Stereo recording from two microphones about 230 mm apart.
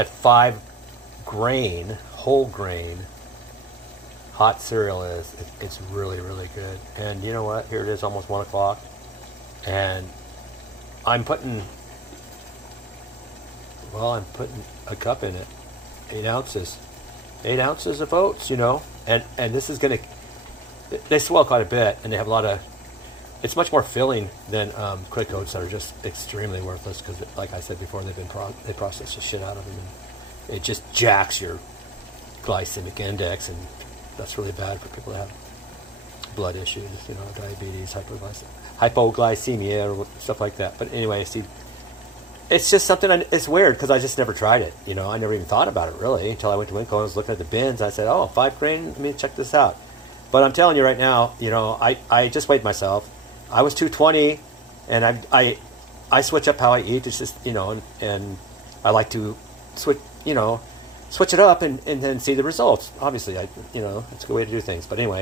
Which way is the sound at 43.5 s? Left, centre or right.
Centre.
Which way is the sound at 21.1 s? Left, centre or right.
Centre.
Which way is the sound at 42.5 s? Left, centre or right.
Centre.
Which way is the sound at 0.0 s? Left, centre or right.
Centre.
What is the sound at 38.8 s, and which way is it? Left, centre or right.
Speech, centre.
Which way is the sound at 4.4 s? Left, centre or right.
Centre.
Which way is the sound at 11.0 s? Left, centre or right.
Centre.